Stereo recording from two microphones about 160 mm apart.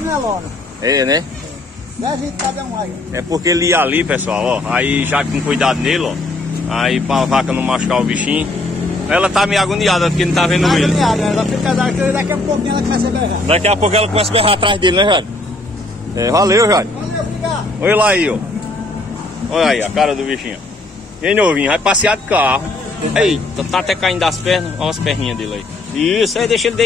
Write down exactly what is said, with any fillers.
Na lona. É, né? É. dez litros cada um aí. É porque ele ia ali, pessoal, ó. Aí já com cuidado nele, ó. Aí pra vaca não machucar o bichinho. Ela tá meio agoniada porque não tá vendo tá ele. Agoniada, ela fica daqui a pouquinho ela começa a berrar. Daqui a pouco ela começa a berrar atrás dele, né, Jair? É, valeu, Jair. Valeu, obrigado. Olha lá aí, ó. Olha aí a cara do bichinho. Vem novinho, vai passear de carro. Eita, tá até caindo das pernas. Olha as perninhas dele aí. Isso, aí deixa ele deitar.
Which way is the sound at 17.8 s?
10° right (ahead or behind).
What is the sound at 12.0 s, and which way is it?
Speech, 15° right (ahead or behind).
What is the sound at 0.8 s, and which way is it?
Speech, 20° right (ahead or behind).